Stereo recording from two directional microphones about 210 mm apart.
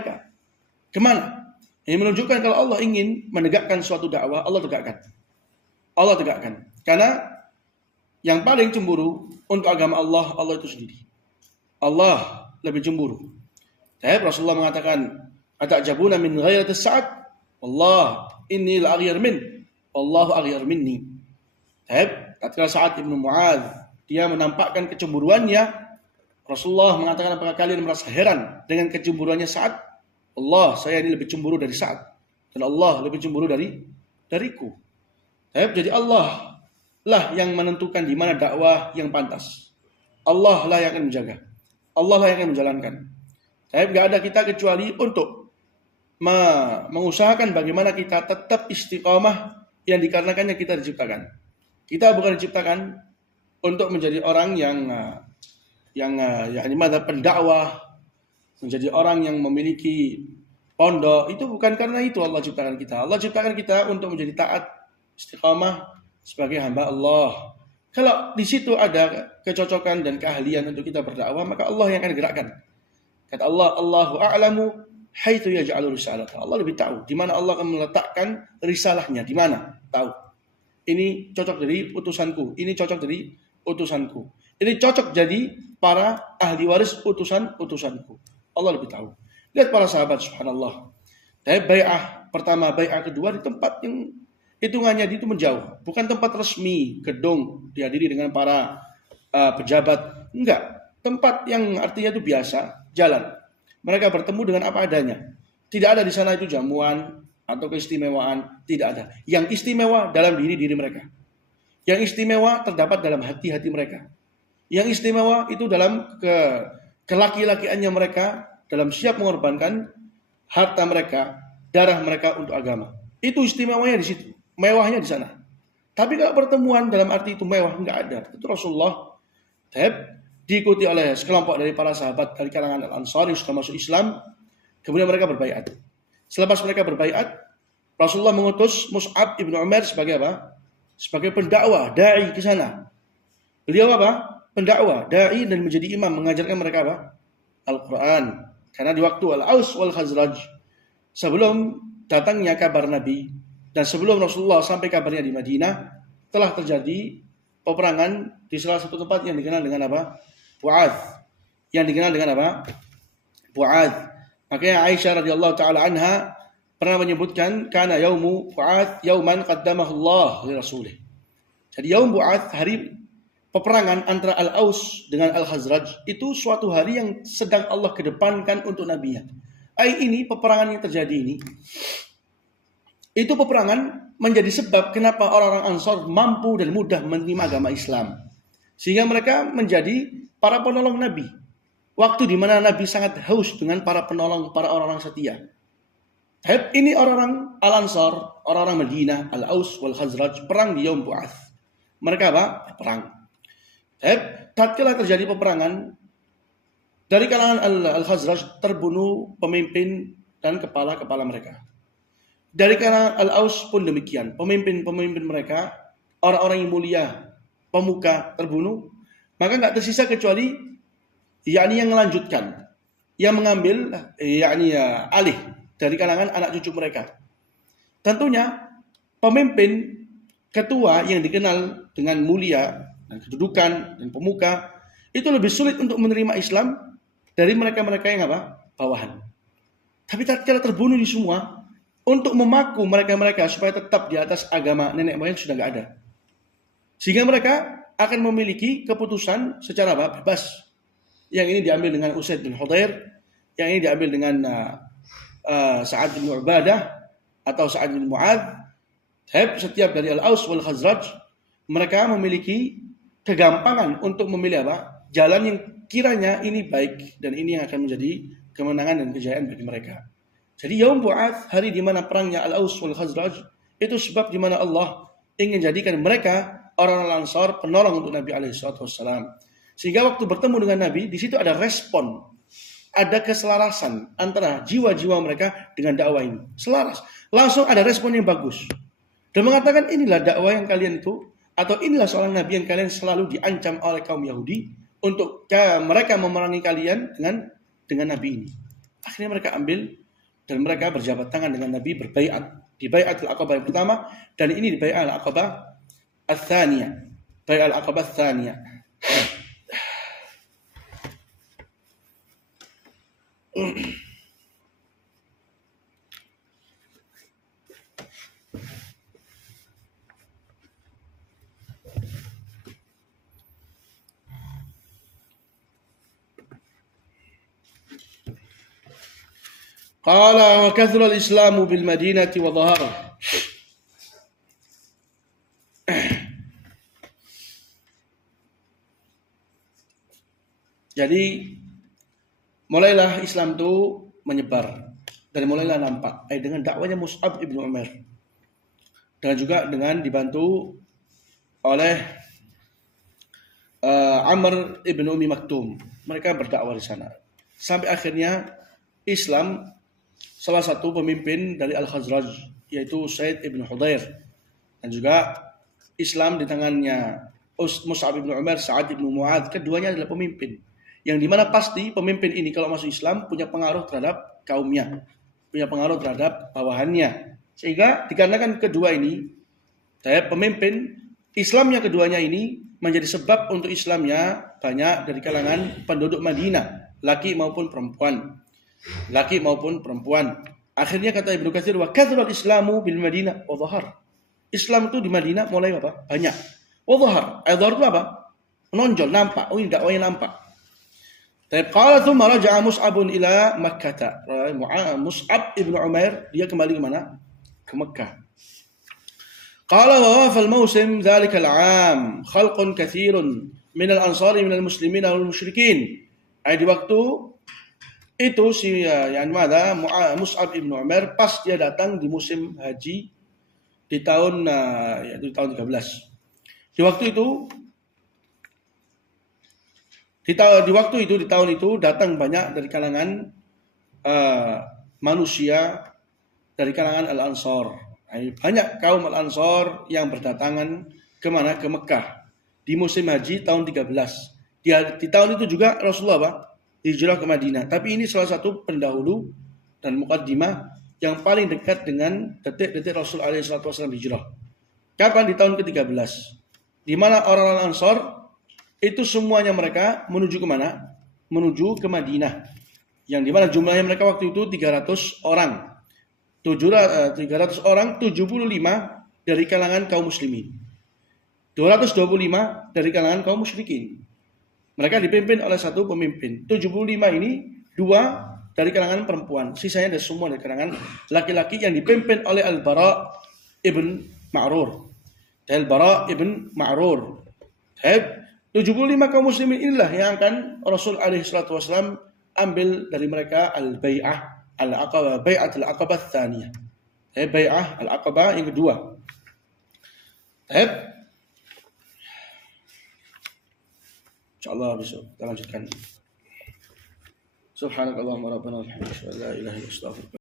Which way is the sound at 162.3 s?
50° right (ahead or behind).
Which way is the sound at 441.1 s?
45° right (ahead or behind).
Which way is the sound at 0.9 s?
45° right (ahead or behind).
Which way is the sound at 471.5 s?
45° right (ahead or behind).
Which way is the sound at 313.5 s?
40° right (ahead or behind).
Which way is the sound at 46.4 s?
45° right (ahead or behind).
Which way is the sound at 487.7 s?
45° right (ahead or behind).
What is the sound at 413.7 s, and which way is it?
A man's voice, 45° right (ahead or behind).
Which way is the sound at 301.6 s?
45° right (ahead or behind).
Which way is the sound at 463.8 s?
45° right (ahead or behind).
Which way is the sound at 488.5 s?
45° right (ahead or behind).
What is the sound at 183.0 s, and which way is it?
A woman's voice, 50° right (ahead or behind).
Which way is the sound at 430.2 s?
45° right (ahead or behind).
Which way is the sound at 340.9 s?
45° right (ahead or behind).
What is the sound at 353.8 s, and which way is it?
A man's voice, 45° right (ahead or behind).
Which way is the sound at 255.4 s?
45° right (ahead or behind).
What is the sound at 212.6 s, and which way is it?
A man's voice, 45° right (ahead or behind).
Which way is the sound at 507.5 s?
50° right (ahead or behind).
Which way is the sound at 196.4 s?
45° right (ahead or behind).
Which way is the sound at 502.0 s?
45° right (ahead or behind).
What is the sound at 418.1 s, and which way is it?
A man's voice, 45° right (ahead or behind).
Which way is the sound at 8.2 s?
45° right (ahead or behind).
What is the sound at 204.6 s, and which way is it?
A man's voice, 45° right (ahead or behind).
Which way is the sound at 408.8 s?
45° right (ahead or behind).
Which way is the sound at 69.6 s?
45° right (ahead or behind).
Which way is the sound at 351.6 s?
45° right (ahead or behind).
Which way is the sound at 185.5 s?
45° right (ahead or behind).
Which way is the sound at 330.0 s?
45° right (ahead or behind).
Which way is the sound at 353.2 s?
50° right (ahead or behind).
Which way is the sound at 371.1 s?
45° right (ahead or behind).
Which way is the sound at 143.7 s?
45° right (ahead or behind).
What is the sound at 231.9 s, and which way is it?
A man's voice, 45° right (ahead or behind).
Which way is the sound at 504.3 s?
45° right (ahead or behind).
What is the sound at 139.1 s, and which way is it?
Speech, 45° right (ahead or behind).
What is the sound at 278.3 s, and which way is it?
Speech, 45° right (ahead or behind).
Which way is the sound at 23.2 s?
45° right (ahead or behind).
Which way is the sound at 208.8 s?
45° right (ahead or behind).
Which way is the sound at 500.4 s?
50° right (ahead or behind).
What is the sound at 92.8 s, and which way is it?
Speech, 45° right (ahead or behind).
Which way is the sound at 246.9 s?
45° right (ahead or behind).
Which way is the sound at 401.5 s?
45° right (ahead or behind).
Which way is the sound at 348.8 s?
45° right (ahead or behind).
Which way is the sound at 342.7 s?
45° right (ahead or behind).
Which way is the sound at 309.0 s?
45° right (ahead or behind).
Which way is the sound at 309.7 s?
50° right (ahead or behind).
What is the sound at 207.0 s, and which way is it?
A man's voice, 45° right (ahead or behind).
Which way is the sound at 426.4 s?
45° right (ahead or behind).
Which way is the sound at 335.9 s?
45° right (ahead or behind).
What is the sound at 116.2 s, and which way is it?
A man's voice, 45° right (ahead or behind).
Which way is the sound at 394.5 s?
45° right (ahead or behind).